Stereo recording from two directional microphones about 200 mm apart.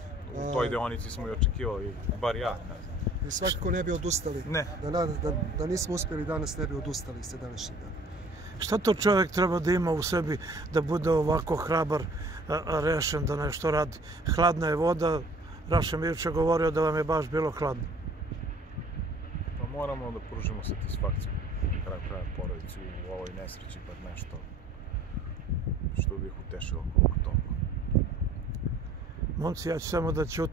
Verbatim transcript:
U toj deonici smo i očekivali, bar ja. I svakako ne bi odustali. Ne. Da, da, da nismo uspjeli danas, ne bi odustali sa današnjeg dana. Šta to čovjek treba da ima u sebi da bude ovako hrabar, rešen da nešto radi? Hladna je voda, Raša Mirče govorio da vam je baš bilo hladno. Pa moramo da pružimo satisfakciju na kraju kraja porodici u ovoj nesreći, bar nešto što bih utešilo koliko toliko. Momci, ja ću samo da ćutim.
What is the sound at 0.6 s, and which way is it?
Speech, 5° left (ahead or behind).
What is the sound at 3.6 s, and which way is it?
Speech, 40° right (ahead or behind).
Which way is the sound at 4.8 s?
20° right (ahead or behind).